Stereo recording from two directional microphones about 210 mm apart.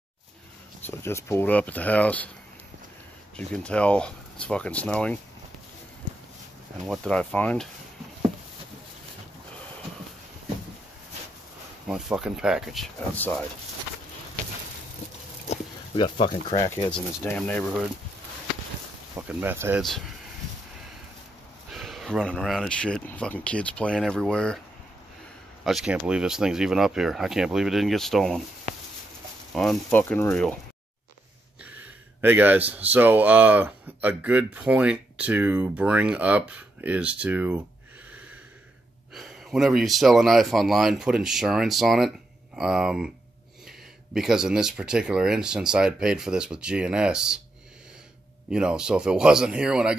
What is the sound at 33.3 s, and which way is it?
Speech, 10° right (ahead or behind).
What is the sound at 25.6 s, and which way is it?
Speech, centre (ahead or behind).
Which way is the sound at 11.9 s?
5° right (ahead or behind).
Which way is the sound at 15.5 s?
25° left (ahead or behind).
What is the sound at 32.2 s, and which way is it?
Speech, 10° right (ahead or behind).